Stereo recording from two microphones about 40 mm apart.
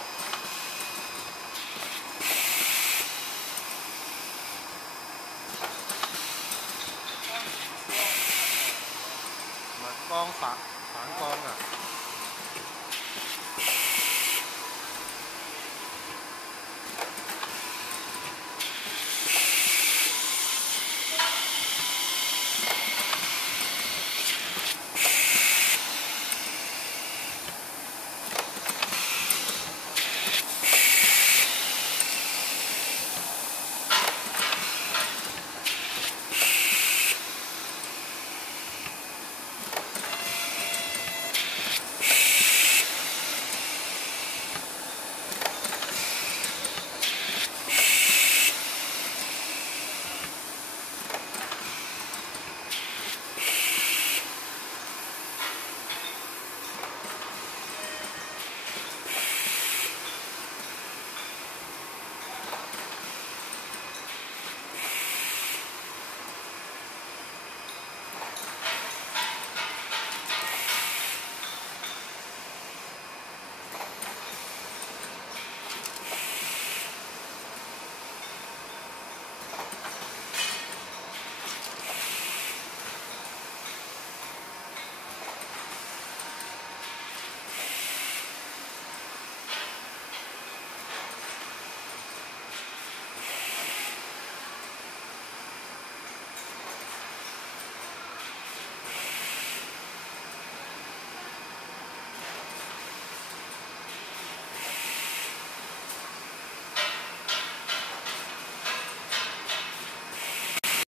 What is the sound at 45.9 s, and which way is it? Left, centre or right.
Vehicle, centre.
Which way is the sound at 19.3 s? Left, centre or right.
Centre.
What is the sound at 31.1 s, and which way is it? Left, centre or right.
Steam, centre.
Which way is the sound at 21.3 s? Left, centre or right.
Centre.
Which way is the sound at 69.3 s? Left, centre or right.
Centre.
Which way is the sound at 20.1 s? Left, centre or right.
Left.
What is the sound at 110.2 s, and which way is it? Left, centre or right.
Spray, centre.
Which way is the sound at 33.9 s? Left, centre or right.
Left.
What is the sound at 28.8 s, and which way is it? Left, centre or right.
Printer, centre.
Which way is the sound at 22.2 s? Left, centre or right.
Centre.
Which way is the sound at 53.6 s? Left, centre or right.
Centre.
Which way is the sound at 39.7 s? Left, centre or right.
Left.